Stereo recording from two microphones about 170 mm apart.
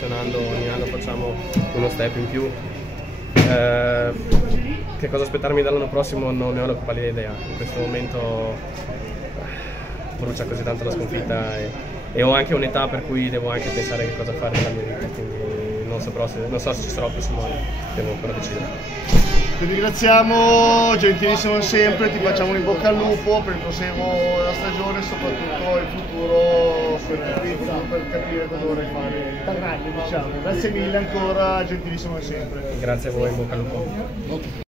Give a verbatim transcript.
Ogni anno facciamo uno step in più. Eh, che cosa aspettarmi dall'anno prossimo non ne ho la più pallida idea. In questo momento brucia così tanto la sconfitta e, e ho anche un'età per cui devo anche pensare che cosa fare nella mia vita, quindi non, saprò se, non so se ci sarò il prossimo anno, devo ancora decidere. Ti ringraziamo, gentilissimo sempre, ti facciamo un in bocca al lupo per il proseguo della stagione e soprattutto il futuro per, per capire cosa vorrei fare dal rugby, diciamo. Grazie mille ancora, gentilissimo sempre. Grazie a voi, in bocca al lupo.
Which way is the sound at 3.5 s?
10° left (ahead or behind).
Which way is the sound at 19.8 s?
45° left (ahead or behind).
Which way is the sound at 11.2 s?
15° left (ahead or behind).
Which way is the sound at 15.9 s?
15° left (ahead or behind).